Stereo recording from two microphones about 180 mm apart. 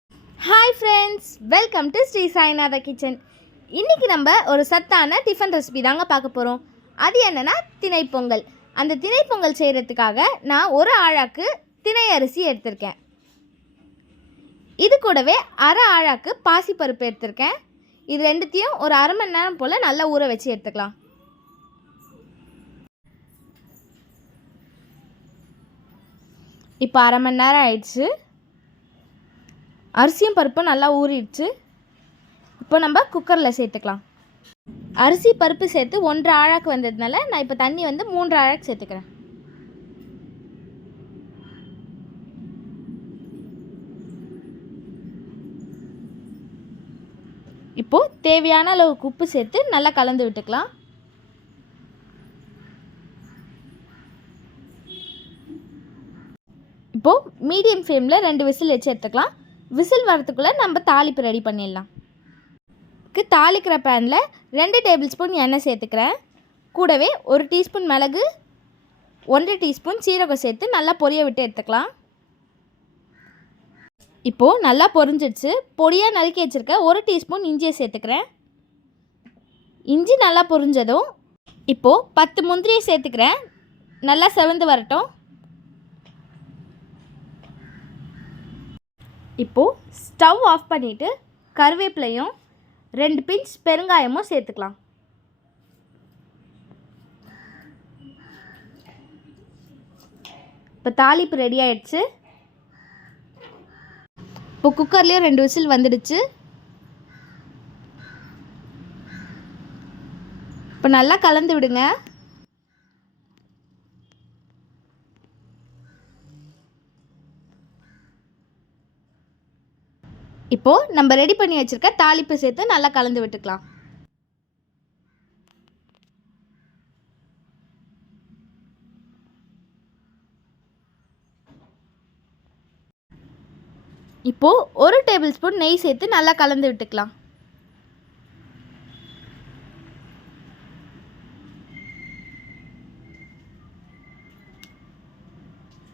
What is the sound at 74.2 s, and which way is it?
Speech, 30° left (ahead or behind).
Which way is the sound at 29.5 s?
20° left (ahead or behind).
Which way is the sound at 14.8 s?
20° left (ahead or behind).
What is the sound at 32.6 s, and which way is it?
A woman's voice, 20° left (ahead or behind).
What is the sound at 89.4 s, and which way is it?
A woman's voice, 15° left (ahead or behind).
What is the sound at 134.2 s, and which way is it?
A woman's voice, 20° left (ahead or behind).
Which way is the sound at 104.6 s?
30° left (ahead or behind).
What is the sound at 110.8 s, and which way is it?
A woman's voice, 30° left (ahead or behind).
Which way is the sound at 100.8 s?
20° left (ahead or behind).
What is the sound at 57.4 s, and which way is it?
A woman's voice, 20° left (ahead or behind).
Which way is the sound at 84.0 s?
30° left (ahead or behind).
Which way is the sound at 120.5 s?
30° left (ahead or behind).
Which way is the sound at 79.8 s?
30° left (ahead or behind).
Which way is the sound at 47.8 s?
30° left (ahead or behind).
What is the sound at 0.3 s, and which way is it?
Speech, 25° left (ahead or behind).